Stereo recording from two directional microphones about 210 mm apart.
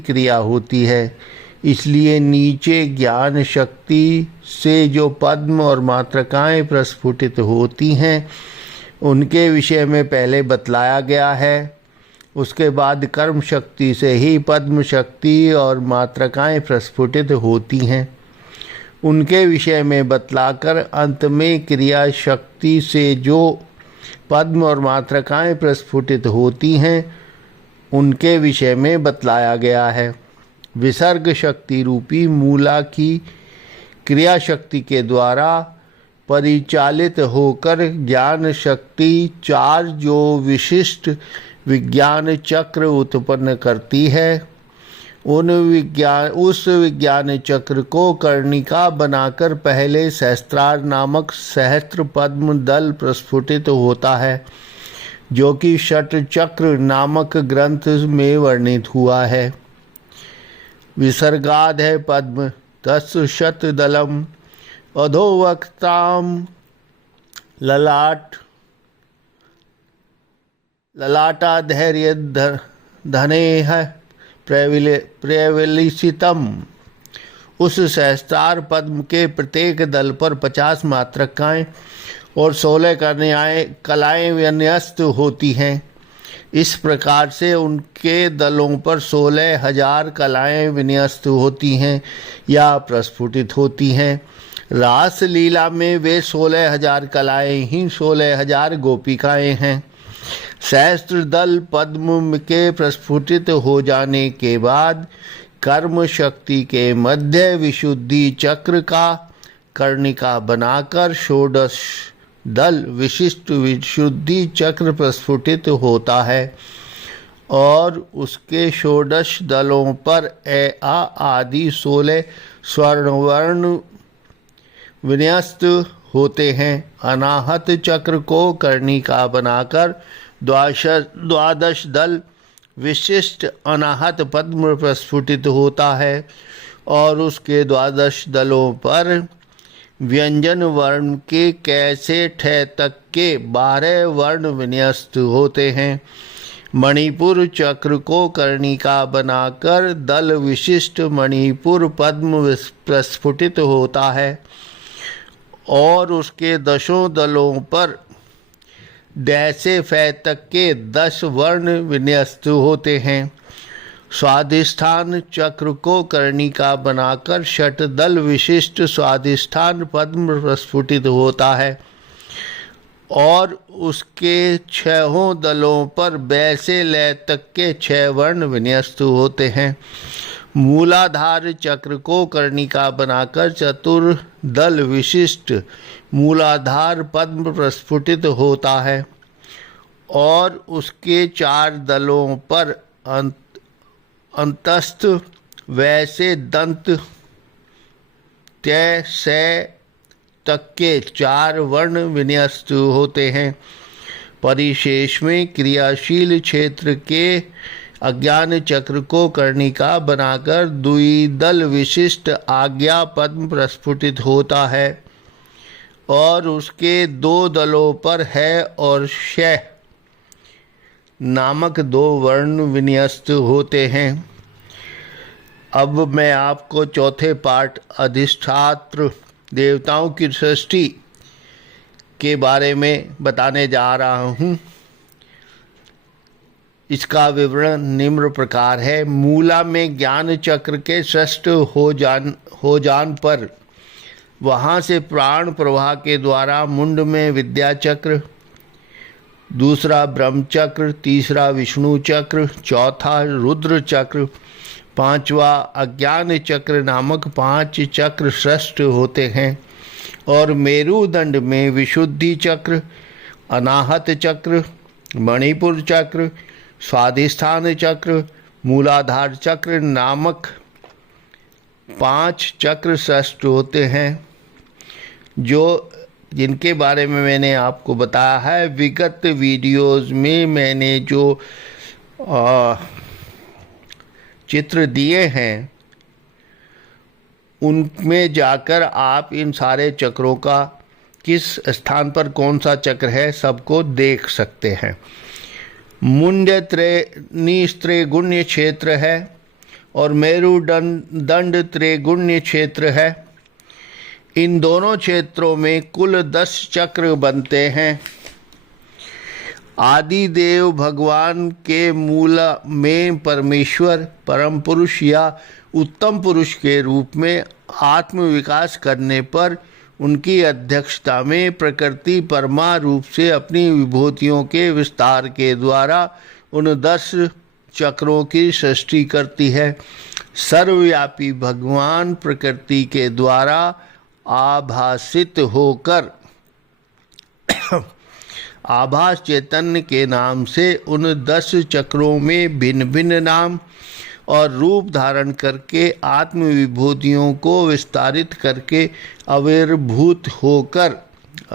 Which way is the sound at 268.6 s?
25° right (ahead or behind).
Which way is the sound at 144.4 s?
30° right (ahead or behind).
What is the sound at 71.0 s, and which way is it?
Speech, 20° right (ahead or behind).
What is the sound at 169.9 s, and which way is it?
A man's voice, 25° right (ahead or behind).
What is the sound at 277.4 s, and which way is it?
Speech, 25° right (ahead or behind).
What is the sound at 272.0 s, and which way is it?
Speech, 45° right (ahead or behind).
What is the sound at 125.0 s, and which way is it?
Speech, 20° right (ahead or behind).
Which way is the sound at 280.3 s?
45° right (ahead or behind).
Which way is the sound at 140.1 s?
45° right (ahead or behind).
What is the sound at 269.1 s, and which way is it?
Speech, 45° right (ahead or behind).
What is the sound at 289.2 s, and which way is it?
A man's voice, 25° right (ahead or behind).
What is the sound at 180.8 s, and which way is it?
A man's voice, 50° right (ahead or behind).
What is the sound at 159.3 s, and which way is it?
A man's voice, 50° right (ahead or behind).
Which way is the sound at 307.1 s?
25° right (ahead or behind).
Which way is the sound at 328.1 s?
50° right (ahead or behind).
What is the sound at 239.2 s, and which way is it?
Speech, 30° right (ahead or behind).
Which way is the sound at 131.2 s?
50° right (ahead or behind).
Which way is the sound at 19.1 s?
15° right (ahead or behind).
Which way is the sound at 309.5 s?
50° right (ahead or behind).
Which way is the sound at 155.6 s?
50° right (ahead or behind).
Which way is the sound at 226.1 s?
30° right (ahead or behind).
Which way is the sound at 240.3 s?
45° right (ahead or behind).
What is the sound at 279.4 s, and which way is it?
Speech, 30° right (ahead or behind).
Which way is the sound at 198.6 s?
45° right (ahead or behind).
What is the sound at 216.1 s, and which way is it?
Speech, 45° right (ahead or behind).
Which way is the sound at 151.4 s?
45° right (ahead or behind).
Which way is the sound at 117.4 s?
15° right (ahead or behind).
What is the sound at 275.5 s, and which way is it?
Speech, 50° right (ahead or behind).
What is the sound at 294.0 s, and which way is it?
A man's voice, 45° right (ahead or behind).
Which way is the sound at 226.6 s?
50° right (ahead or behind).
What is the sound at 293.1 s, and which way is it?
A man's voice, 45° right (ahead or behind).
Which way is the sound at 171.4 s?
45° right (ahead or behind).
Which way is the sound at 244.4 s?
50° right (ahead or behind).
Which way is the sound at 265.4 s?
45° right (ahead or behind).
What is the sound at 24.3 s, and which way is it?
A man's voice, 20° right (ahead or behind).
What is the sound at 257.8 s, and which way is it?
Speech, 50° right (ahead or behind).